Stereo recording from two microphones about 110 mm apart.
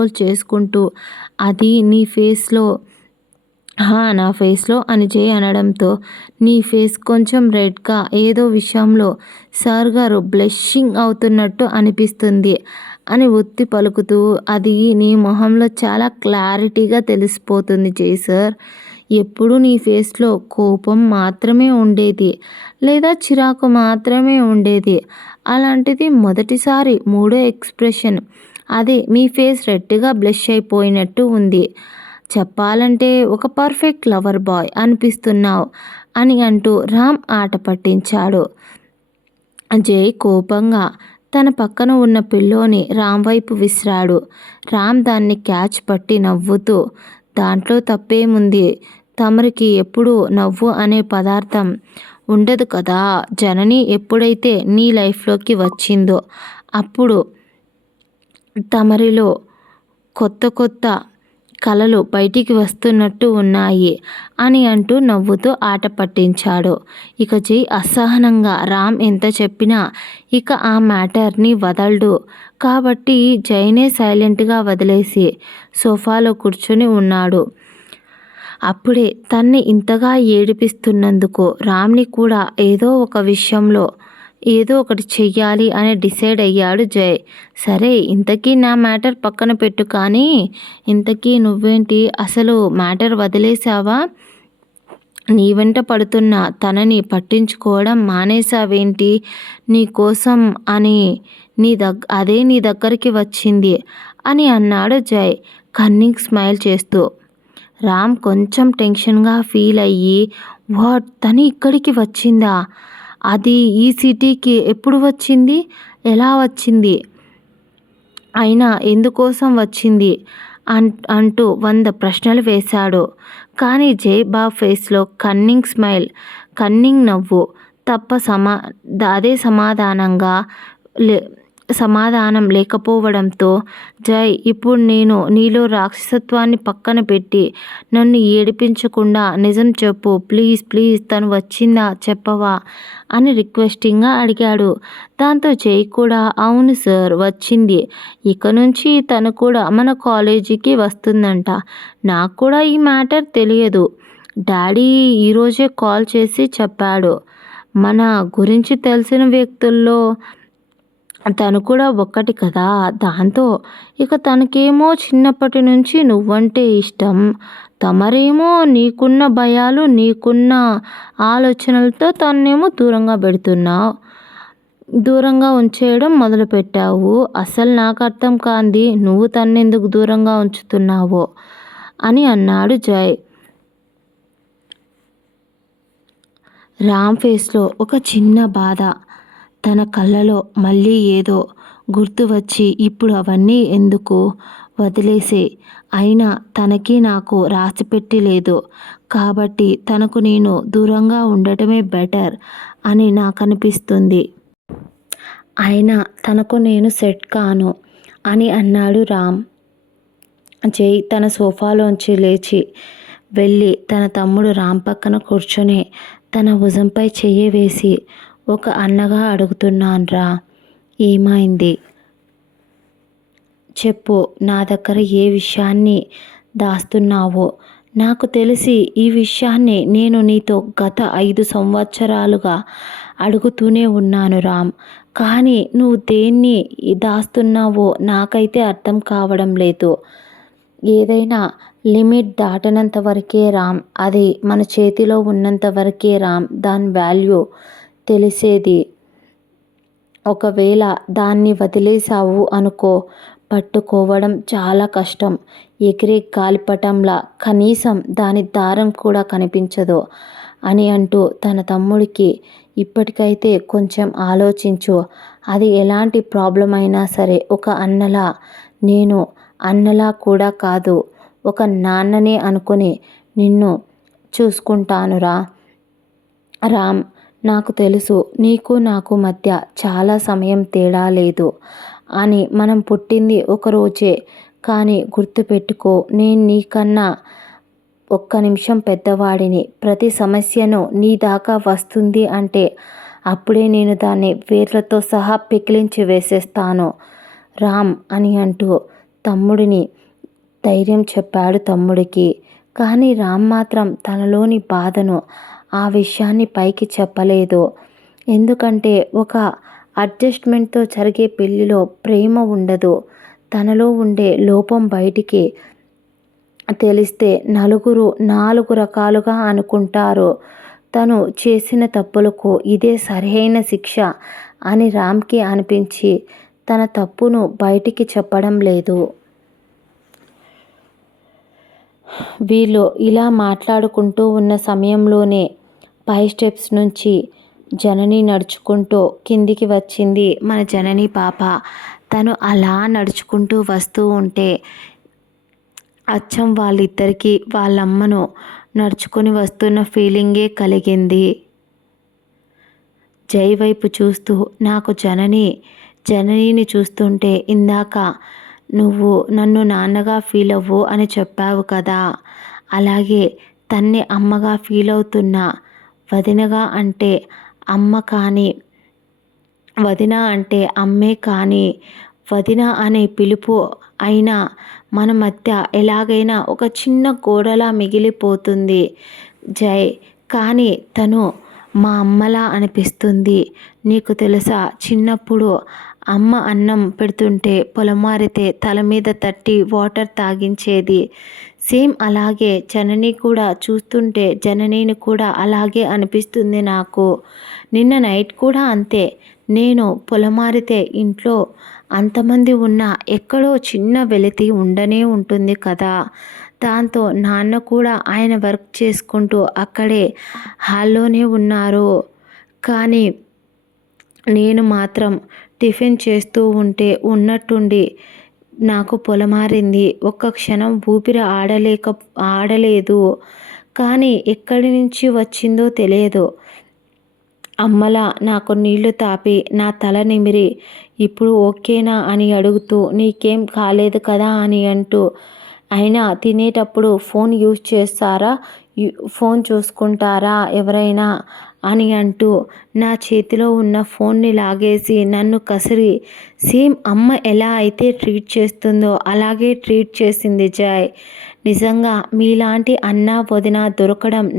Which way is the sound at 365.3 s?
90° left.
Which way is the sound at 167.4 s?
35° left (ahead or behind).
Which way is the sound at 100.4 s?
15° left (ahead or behind).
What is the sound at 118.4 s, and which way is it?
A woman's voice, 35° left (ahead or behind).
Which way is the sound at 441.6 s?
55° left (ahead or behind).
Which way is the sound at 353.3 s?
90° left.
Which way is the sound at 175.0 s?
35° left (ahead or behind).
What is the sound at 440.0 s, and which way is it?
A woman's voice, 40° left (ahead or behind).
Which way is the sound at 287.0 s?
35° left (ahead or behind).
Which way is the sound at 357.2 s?
90° left.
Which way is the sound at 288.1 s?
30° left (ahead or behind).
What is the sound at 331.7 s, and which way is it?
Speech, 55° left (ahead or behind).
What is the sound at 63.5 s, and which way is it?
Speech, 40° left (ahead or behind).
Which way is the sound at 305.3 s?
35° left (ahead or behind).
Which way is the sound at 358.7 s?
80° left.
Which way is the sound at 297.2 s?
30° left (ahead or behind).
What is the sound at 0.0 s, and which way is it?
A woman's voice, 40° left (ahead or behind).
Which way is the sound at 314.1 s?
20° left (ahead or behind).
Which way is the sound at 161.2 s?
40° left (ahead or behind).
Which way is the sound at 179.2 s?
40° left (ahead or behind).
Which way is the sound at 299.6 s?
30° left (ahead or behind).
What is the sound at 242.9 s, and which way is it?
A woman's voice, 30° left (ahead or behind).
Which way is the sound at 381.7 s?
75° left (ahead or behind).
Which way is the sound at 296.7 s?
15° left (ahead or behind).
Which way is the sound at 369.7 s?
90° left.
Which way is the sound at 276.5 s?
40° left (ahead or behind).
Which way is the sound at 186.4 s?
35° left (ahead or behind).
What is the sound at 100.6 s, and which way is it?
A woman's voice, 40° left (ahead or behind).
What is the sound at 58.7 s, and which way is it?
Speech, 35° left (ahead or behind).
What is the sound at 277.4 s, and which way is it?
A woman's voice, 40° left (ahead or behind).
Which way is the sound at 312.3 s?
10° left (ahead or behind).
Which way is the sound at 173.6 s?
40° left (ahead or behind).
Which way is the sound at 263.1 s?
40° left (ahead or behind).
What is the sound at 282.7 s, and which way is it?
A woman's voice, 25° left (ahead or behind).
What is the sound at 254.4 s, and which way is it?
A woman's voice, 45° left (ahead or behind).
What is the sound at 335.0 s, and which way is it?
A woman's voice, 40° left (ahead or behind).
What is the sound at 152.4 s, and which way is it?
Speech, 35° left (ahead or behind).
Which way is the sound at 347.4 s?
85° left.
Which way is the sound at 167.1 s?
15° left (ahead or behind).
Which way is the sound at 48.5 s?
30° left (ahead or behind).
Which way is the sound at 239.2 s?
50° left (ahead or behind).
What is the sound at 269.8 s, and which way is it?
A woman's voice, 35° left (ahead or behind).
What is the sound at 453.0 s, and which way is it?
Speech, 65° left (ahead or behind).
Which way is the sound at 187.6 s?
90° left.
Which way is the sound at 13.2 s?
25° left (ahead or behind).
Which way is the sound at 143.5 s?
40° left (ahead or behind).